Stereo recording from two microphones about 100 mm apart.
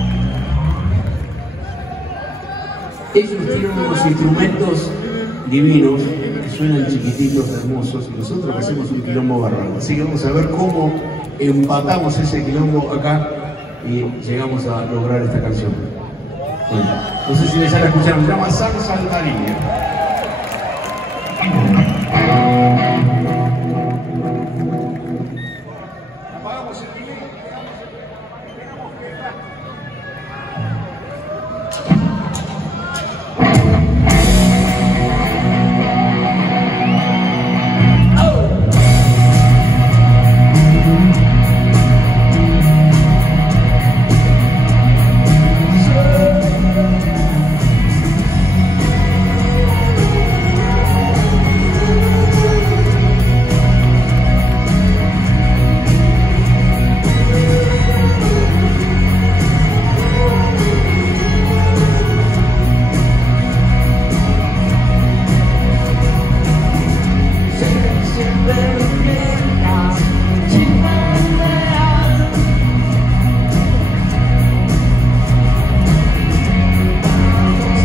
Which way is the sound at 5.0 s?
35° left (ahead or behind).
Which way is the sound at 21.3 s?
30° right (ahead or behind).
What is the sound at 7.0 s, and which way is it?
Speech, 35° left (ahead or behind).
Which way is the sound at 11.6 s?
30° right (ahead or behind).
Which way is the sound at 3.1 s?
30° right (ahead or behind).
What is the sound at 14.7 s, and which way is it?
A man's voice, 30° right (ahead or behind).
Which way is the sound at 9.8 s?
30° right (ahead or behind).